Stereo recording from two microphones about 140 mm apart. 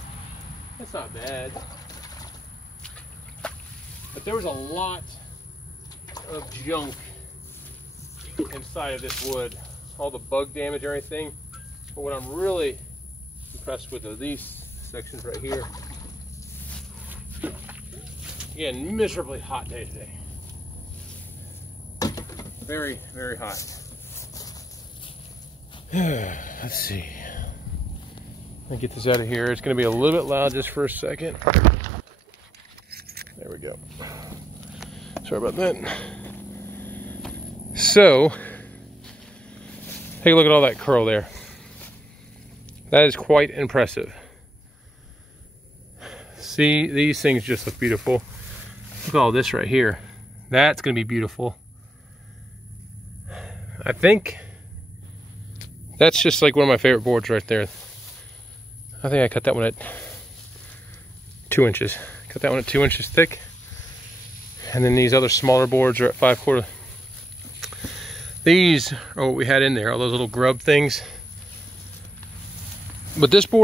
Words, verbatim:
That's not bad. But there was a lot of junk inside of this wood. All the bug damage or anything. But what I'm really impressed with are these sections right here. Again, miserably hot day today. Very, very hot. Let's see. Let me get this out of here. It's going to be a little bit loud just for a second. There we go. Sorry about that. So, take a look at all that curl there. That is quite impressive. See, these things just look beautiful. Look at all this right here. That's going to be beautiful. I think that's just like one of my favorite boards right there. I think I cut that one at two inches. Cut that one at two inches thick. And then these other smaller boards are at five quarter. These are what we had in there, all those little grub things. But this board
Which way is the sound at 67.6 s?
5° right (ahead or behind).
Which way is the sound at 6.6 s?
25° left (ahead or behind).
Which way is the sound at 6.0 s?
30° left (ahead or behind).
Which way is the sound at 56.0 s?
5° left (ahead or behind).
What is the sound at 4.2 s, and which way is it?
Speech, 10° left (ahead or behind).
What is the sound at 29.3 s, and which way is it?
Speech, centre (ahead or behind).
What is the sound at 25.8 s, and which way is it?
Speech, 60° left (ahead or behind).